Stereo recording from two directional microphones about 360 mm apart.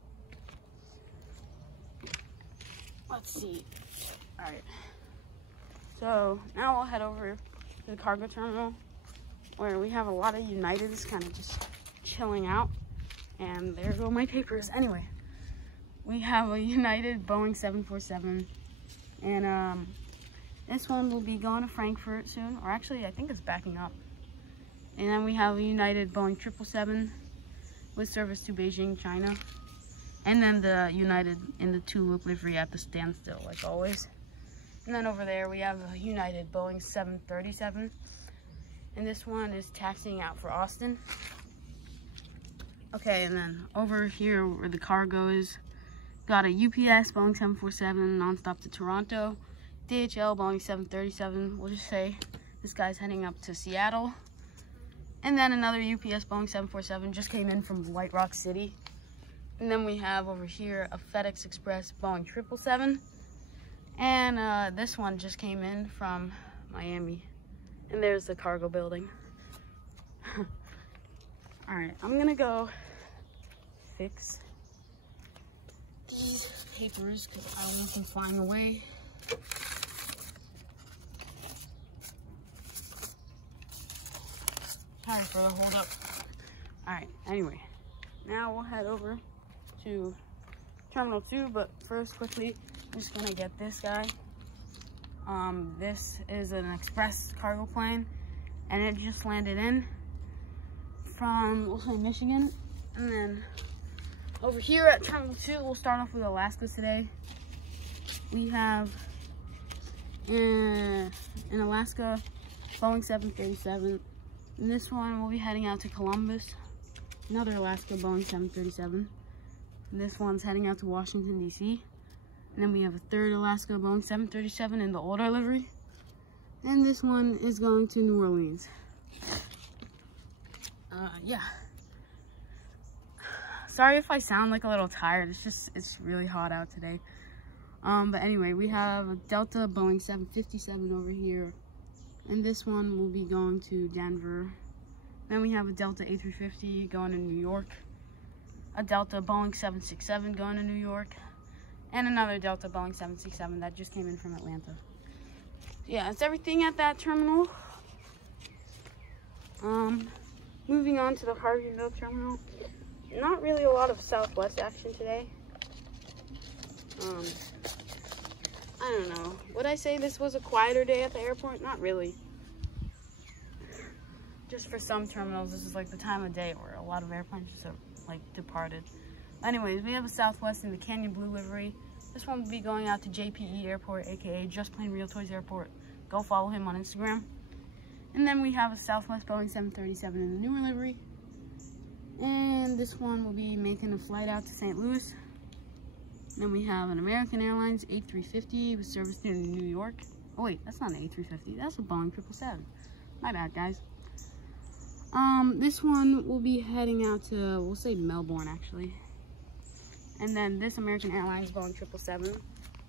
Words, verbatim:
Let's see. All right. So now we'll head over to the cargo terminal where we have a lot of Uniteds kind of just chilling out. And there go my papers. Anyway, we have a United Boeing seven forty-seven. And um, this one will be going to Frankfurt soon. Or actually, I think it's backing up. And then we have a United Boeing triple seven with service to Beijing, China. And then the United in the two-loop livery at the standstill, like always. And then over there, we have a United Boeing seven thirty-seven. And this one is taxiing out for Austin. Okay, and then over here where the cargo is, got a U P S Boeing seven forty-seven nonstop to Toronto. D H L Boeing seven thirty-seven, we'll just say this guy's heading up to Seattle. And then another U P S Boeing seven forty-seven just came in from White Rock City. And then we have over here a FedEx Express Boeing triple seven. And uh, this one just came in from Miami. And there's the cargo building. All right, I'm gonna go fix these papers because I don't want them flying away. Sorry for the hold up. All right, anyway, now we'll head over to Terminal two, but first, quickly, I'm just gonna get this guy. Um, this is an express cargo plane, and it just landed in from, we'll say, Michigan. And then over here at Terminal two, we'll start off with Alaska today. We have uh, in Alaska Boeing seven thirty-seven. And this one will be heading out to Columbus. Another Alaska Boeing seven thirty-seven. And this one's heading out to Washington, D C. And then we have a third Alaska Boeing seven thirty-seven in the older livery. And this one is going to New Orleans. Uh, yeah. Sorry if I sound like a little tired. It's just, it's really hot out today. Um, but anyway, we have a Delta Boeing seven fifty-seven over here. And this one will be going to Denver. Then we have a Delta A three fifty going to New York. A Delta Boeing seven sixty-seven going to New York. And another Delta Boeing seven sixty-seven that just came in from Atlanta. Yeah, that's everything at that terminal. Um, moving on to the Harveyville terminal. Not really a lot of Southwest action today. Um, I don't know. Would I say this was a quieter day at the airport? Not really. Just for some terminals, this is like the time of day where a lot of airplanes just are like departed. Anyways, we have a Southwest in the Canyon Blue livery. This one will be going out to J P E Airport, aka Just Plain Real Toys Airport. Go follow him on Instagram. And then we have a Southwest Boeing seven thirty-seven in the newer livery. And this one will be making a flight out to Saint Louis. Then we have an American Airlines A three fifty with service to New York. Oh wait, that's not an A three fifty. That's a Boeing triple seven. My bad, guys. Um, this one will be heading out to, we'll say Melbourne, actually. And then this American Airlines Boeing triple seven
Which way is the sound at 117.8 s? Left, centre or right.
Right.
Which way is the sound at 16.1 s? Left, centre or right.
Centre.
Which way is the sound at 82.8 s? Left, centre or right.
Centre.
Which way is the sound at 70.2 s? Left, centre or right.
Centre.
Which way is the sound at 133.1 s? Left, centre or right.
Centre.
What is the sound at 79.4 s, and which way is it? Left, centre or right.
Crushing, centre.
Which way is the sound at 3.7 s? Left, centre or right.
Centre.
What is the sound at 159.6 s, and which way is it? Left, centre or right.
A woman's voice, centre.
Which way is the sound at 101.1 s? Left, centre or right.
Centre.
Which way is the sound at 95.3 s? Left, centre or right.
Centre.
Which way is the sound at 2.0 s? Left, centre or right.
Right.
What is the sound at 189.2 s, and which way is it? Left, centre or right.
A woman's voice, centre.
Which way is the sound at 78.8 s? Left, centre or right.
Centre.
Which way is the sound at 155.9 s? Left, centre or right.
Centre.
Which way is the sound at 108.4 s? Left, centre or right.
Centre.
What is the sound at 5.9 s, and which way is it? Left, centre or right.
Speech, centre.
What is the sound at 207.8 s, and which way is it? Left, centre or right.
A woman's voice, centre.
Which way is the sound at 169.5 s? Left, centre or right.
Centre.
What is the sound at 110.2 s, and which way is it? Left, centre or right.
A woman's voice, centre.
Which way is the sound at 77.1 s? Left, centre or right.
Centre.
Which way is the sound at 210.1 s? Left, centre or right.
Centre.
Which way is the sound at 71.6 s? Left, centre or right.
Centre.